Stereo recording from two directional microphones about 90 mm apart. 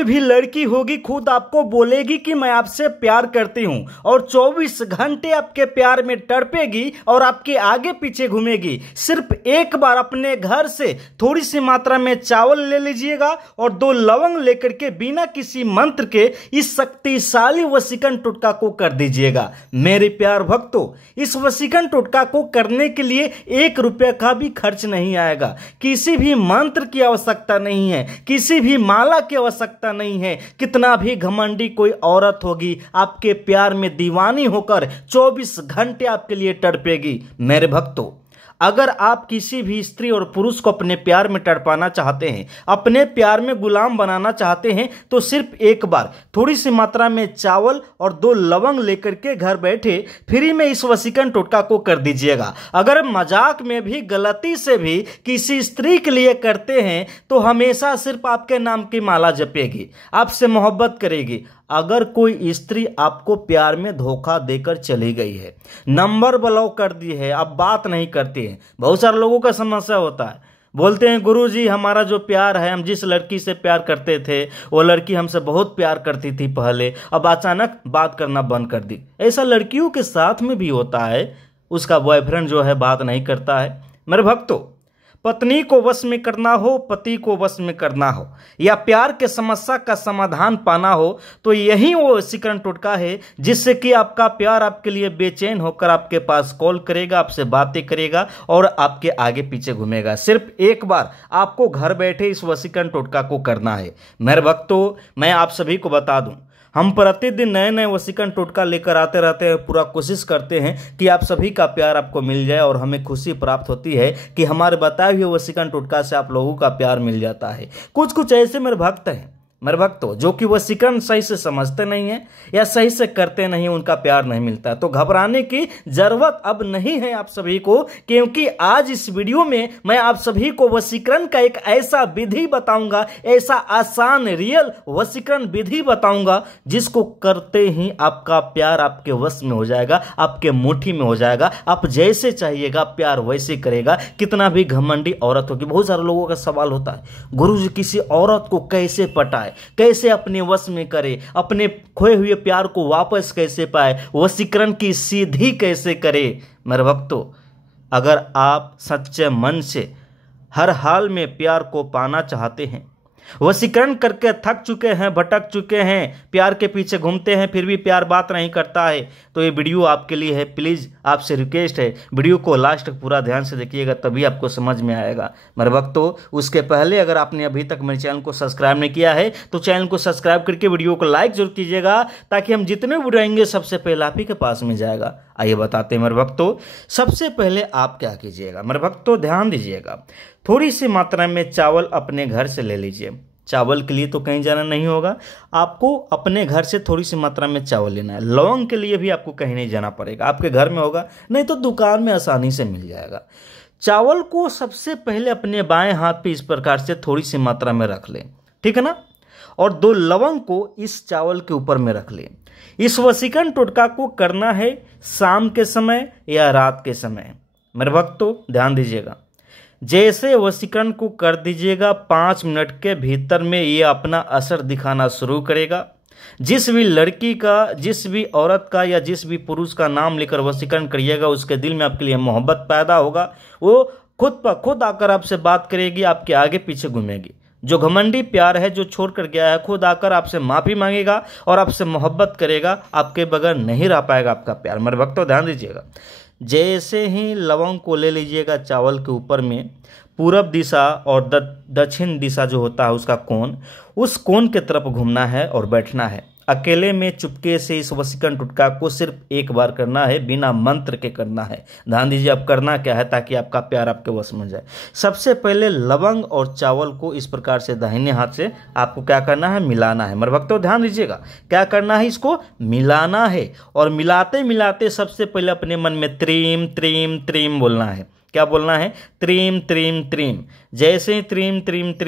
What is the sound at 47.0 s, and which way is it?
Speech, 30° right (ahead or behind).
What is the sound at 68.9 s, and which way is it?
Speech, 5° left (ahead or behind).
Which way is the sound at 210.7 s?
30° right (ahead or behind).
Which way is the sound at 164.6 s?
5° right (ahead or behind).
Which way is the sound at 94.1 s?
15° left (ahead or behind).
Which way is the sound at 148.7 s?
15° left (ahead or behind).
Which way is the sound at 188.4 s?
20° right (ahead or behind).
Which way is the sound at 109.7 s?
50° left (ahead or behind).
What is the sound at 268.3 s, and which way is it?
Speech, 15° right (ahead or behind).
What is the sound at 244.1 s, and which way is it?
Speech, 20° right (ahead or behind).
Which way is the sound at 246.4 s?
40° right (ahead or behind).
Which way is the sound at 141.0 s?
5° left (ahead or behind).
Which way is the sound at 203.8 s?
20° right (ahead or behind).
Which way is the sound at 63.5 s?
30° left (ahead or behind).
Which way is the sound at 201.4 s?
50° left (ahead or behind).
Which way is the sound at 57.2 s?
15° left (ahead or behind).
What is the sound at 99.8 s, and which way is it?
Speech, 15° right (ahead or behind).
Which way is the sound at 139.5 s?
15° left (ahead or behind).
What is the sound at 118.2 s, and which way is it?
Speech, 20° left (ahead or behind).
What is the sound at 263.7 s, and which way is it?
Speech, 15° right (ahead or behind).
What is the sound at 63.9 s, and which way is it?
Speech, 45° left (ahead or behind).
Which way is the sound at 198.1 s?
30° right (ahead or behind).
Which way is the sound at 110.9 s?
30° left (ahead or behind).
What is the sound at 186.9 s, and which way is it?
Speech, 65° right (ahead or behind).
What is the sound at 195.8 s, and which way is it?
Speech, 65° right (ahead or behind).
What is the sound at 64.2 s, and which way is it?
A man's voice, 30° left (ahead or behind).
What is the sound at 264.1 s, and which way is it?
Speech, 30° right (ahead or behind).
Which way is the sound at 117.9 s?
50° left (ahead or behind).